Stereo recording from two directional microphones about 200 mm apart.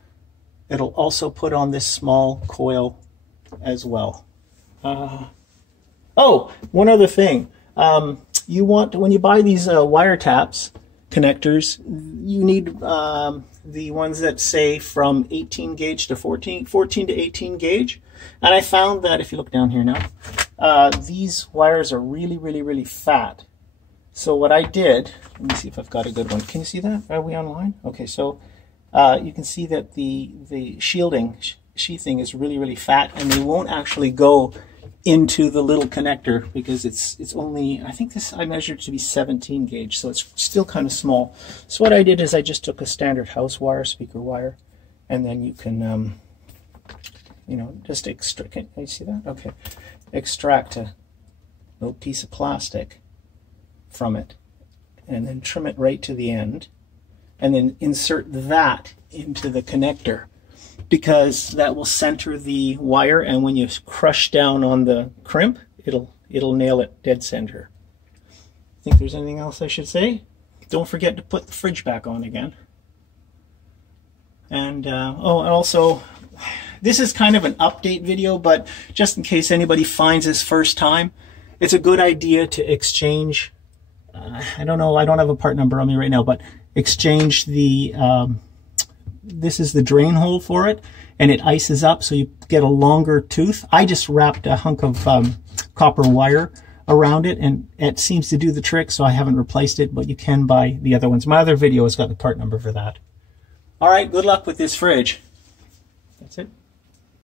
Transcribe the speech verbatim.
It'll also put on this small coil as well. Uh, oh, one other thing. Um, you want, when you buy these uh, wiretaps connectors, you need um, the ones that say from eighteen gauge to fourteen, fourteen to eighteen gauge. And I found that if you look down here now, uh, these wires are really, really, really fat. So what I did, let me see if I've got a good one. Can you see that? Are we online? Okay, so uh, you can see that the, the shielding, sheathing is really, really fat, and they won't actually go into the little connector because it's it's only, I think this I measured to be seventeen gauge, so it's still kind of small. So what I did is I just took a standard house wire, speaker wire, and then you can, um, you know, just extract, can you see that? Okay. Extract a little piece of plastic from it, and then trim it right to the end, and then insert that into the connector, because that will center the wire, and when you crush down on the crimp, it'll it'll nail it dead center. Think there's anything else I should say? Don't forget to put the fridge back on again. And uh, oh, and also, this is kind of an update video, but just in case anybody finds this first time, it's a good idea to exchange. Uh, I don't know. I don't have a part number on me right now, but exchange the. Um, This is the drain hole for it, and it ices up, so you get a longer tooth. I just wrapped a hunk of um, copper wire around it, and it seems to do the trick, so I haven't replaced it, but you can buy the other ones. My other video has got the part number for that. All right, good luck with this fridge. That's it.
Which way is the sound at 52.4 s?
20° left (ahead or behind).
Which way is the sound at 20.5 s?
25° left (ahead or behind).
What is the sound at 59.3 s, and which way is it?
Speech, 15° left (ahead or behind).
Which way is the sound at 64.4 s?
35° left (ahead or behind).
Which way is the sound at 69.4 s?
25° left (ahead or behind).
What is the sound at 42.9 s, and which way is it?
Speech, 30° left (ahead or behind).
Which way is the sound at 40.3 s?
35° left (ahead or behind).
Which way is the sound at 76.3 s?
35° left (ahead or behind).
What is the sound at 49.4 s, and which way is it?
Speech, 20° left (ahead or behind).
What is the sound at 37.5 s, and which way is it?
Speech, 25° left (ahead or behind).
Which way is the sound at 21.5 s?
20° left (ahead or behind).